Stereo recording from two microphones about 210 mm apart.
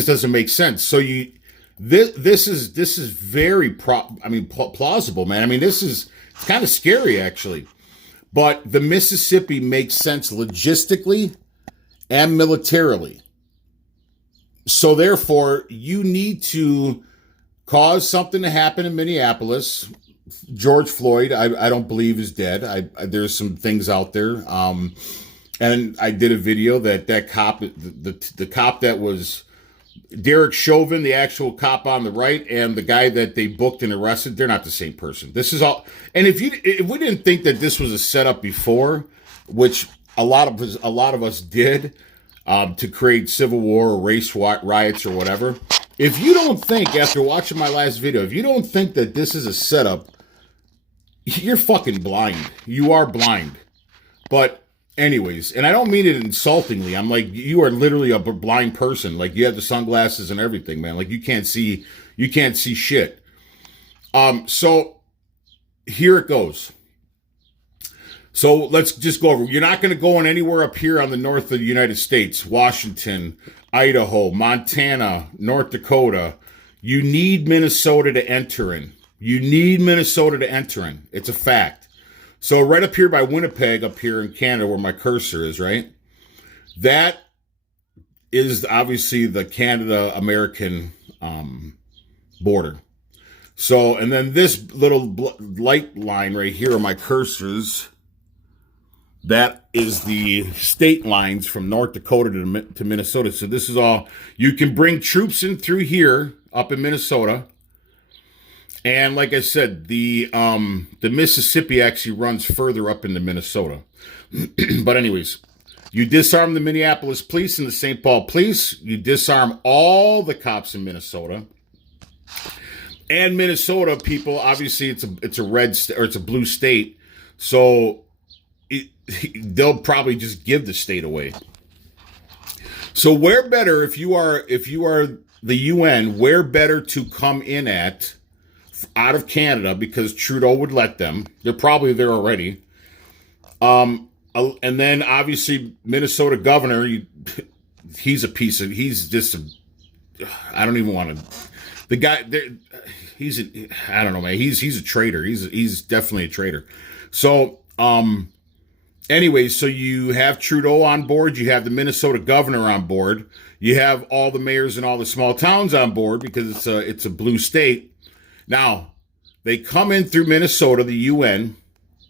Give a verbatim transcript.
doesn't make sense. So you, this, this is this is very pro. I mean, plausible, man. I mean, this is it's kind of scary, actually. But the Mississippi makes sense logistically and militarily. So therefore, you need to cause something to happen in Minneapolis. George Floyd, I, I don't believe is dead. I, I there's some things out there, um, and I did a video that that cop, the, the the cop that was Derek Chauvin, the actual cop on the right, and the guy that they booked and arrested, they're not the same person. This is all. And if you if we didn't think that this was a setup before, which a lot of us, a lot of us did, um, to create civil war or race riots or whatever. If you don't think, after watching my last video, if you don't think that this is a setup, you're fucking blind. You are blind. But anyways, and I don't mean it insultingly. I'm like, you are literally a blind person. Like, you have the sunglasses and everything, man. Like, you can't see, you can't see shit. Um, so here it goes. So let's just go over. You're not going to go in anywhere up here on the north of the United States, Washington, Idaho, Montana, North Dakota. You need Minnesota to enter in. You need Minnesota to enter in. It's a fact. So right up here by Winnipeg, up here in Canada, where my cursor is, right? That is obviously the Canada-American um, border. So, and then this little light line right here, where my cursors, that is the state lines from North Dakota to, to Minnesota. So this is all, you can bring troops in through here, up in Minnesota. And like I said, the um, the Mississippi actually runs further up into Minnesota. But anyways, you disarm the Minneapolis police and the Saint Paul police. You disarm all the cops in Minnesota. And Minnesota people, obviously, it's a it's a red st- or it's a blue state, so it, they'll probably just give the state away. So where better, if you are if you are the U N, where better to come in at out of Canada, because Trudeau would let them. They're probably there already. Um, and then obviously Minnesota governor, you, he's a piece of, he's just a, I don't even want to, the guy there, he's a, I don't know, man, he's, he's a traitor. He's, he's definitely a traitor. So, um, anyway, so you have Trudeau on board, you have the Minnesota governor on board, you have all the mayors in all the small towns on board because it's a, it's a blue state. Now, they come in through Minnesota, the U N,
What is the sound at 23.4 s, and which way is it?
Speech, 55° left (ahead or behind).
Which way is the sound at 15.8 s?
60° left (ahead or behind).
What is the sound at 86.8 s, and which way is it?
Speech, 55° left (ahead or behind).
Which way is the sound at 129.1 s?
55° left (ahead or behind).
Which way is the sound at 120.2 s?
40° left (ahead or behind).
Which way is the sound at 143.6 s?
50° left (ahead or behind).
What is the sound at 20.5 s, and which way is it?
Speech, 20° left (ahead or behind).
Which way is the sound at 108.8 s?
55° left (ahead or behind).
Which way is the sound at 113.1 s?
45° left (ahead or behind).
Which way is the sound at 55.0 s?
55° left (ahead or behind).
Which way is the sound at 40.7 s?
45° left (ahead or behind).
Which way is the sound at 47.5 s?
55° left (ahead or behind).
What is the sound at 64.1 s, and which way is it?
Speech, 55° left (ahead or behind).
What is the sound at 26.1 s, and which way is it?
Speech, 50° left (ahead or behind).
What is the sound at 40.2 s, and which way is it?
Speech, 20° left (ahead or behind).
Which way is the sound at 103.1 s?
65° left (ahead or behind).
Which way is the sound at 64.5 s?
55° left (ahead or behind).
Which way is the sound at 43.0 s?
50° left (ahead or behind).